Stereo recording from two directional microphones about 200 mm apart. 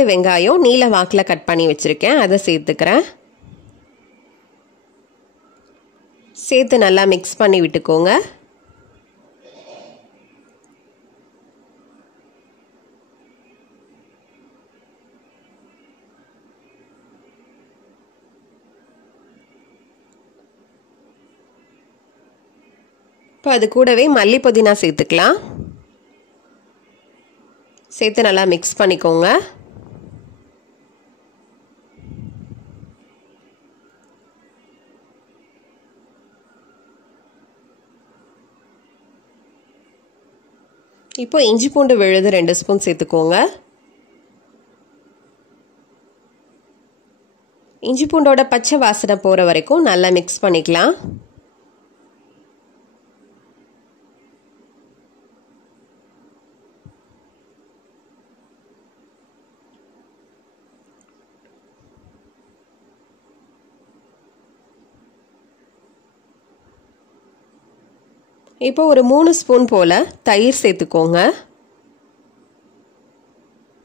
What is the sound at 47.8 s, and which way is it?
Speech, 35° left (ahead or behind).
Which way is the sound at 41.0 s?
30° left (ahead or behind).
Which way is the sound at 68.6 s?
35° left (ahead or behind).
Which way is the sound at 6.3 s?
35° left (ahead or behind).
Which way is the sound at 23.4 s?
35° left (ahead or behind).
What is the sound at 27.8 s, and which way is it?
Speech, 35° left (ahead or behind).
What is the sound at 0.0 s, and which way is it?
Speech, 40° left (ahead or behind).